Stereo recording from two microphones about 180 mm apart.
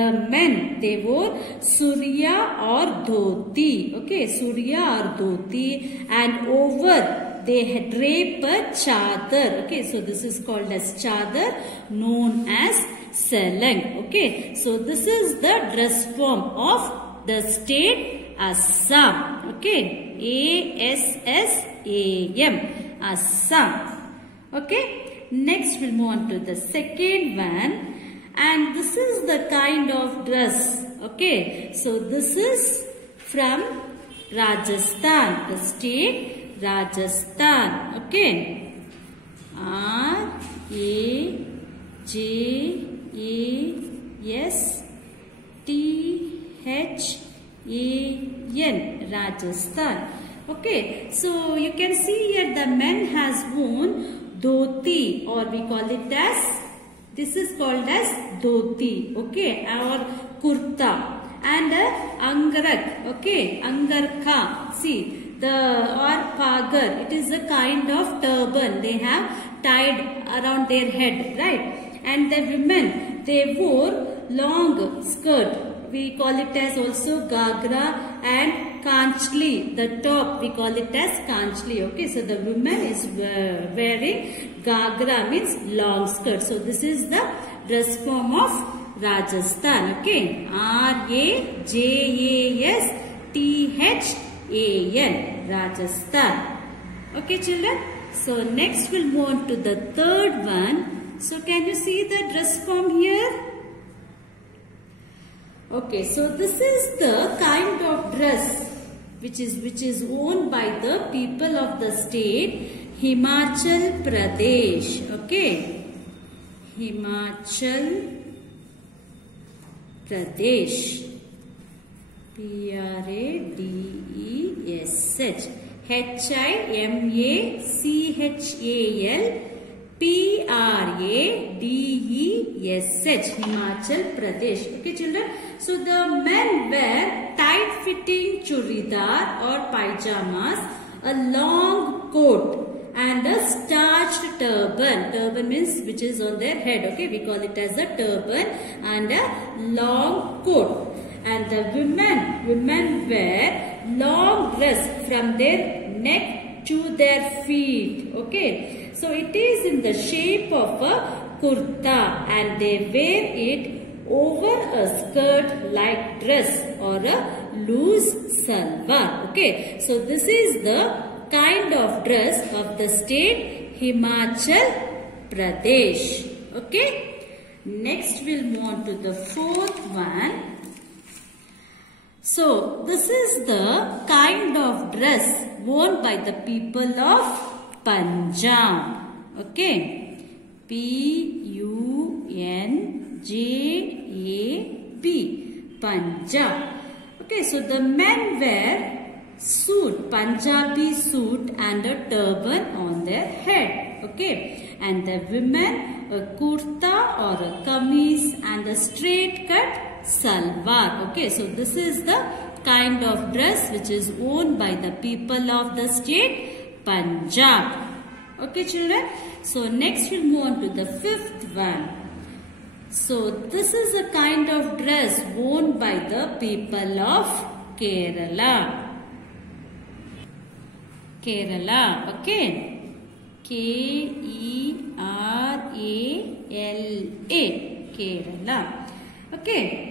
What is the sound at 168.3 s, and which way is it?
A woman's voice, 60° left (ahead or behind).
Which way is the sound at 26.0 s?
55° left (ahead or behind).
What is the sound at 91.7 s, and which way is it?
A woman's voice, 55° left (ahead or behind).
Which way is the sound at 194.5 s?
65° left (ahead or behind).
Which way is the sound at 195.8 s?
55° left (ahead or behind).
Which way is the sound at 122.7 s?
60° left (ahead or behind).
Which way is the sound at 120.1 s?
60° left (ahead or behind).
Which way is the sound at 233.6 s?
60° left (ahead or behind).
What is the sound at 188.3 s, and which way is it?
A woman's voice, 60° left (ahead or behind).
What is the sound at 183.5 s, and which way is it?
A woman's voice, 60° left (ahead or behind).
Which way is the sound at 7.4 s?
55° left (ahead or behind).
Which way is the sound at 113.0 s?
55° left (ahead or behind).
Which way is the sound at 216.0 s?
60° left (ahead or behind).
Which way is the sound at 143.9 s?
60° left (ahead or behind).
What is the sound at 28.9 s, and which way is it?
A woman's voice, 60° left (ahead or behind).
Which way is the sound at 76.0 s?
55° left (ahead or behind).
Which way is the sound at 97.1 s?
55° left (ahead or behind).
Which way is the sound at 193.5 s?
60° left (ahead or behind).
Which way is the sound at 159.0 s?
65° left (ahead or behind).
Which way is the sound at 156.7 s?
65° left (ahead or behind).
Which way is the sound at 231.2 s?
60° left (ahead or behind).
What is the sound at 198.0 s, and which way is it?
A woman's voice, 60° left (ahead or behind).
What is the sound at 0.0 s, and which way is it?
A woman's voice, 50° left (ahead or behind).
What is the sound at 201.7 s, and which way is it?
A woman's voice, 60° left (ahead or behind).